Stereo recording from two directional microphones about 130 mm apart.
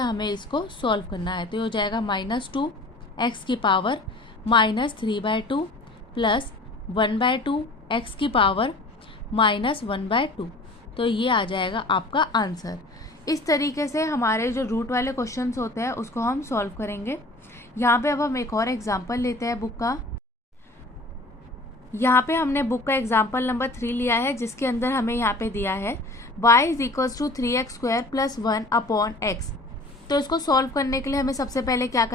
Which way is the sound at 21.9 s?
20° left (ahead or behind).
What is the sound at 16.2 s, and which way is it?
A woman's voice, 20° left (ahead or behind).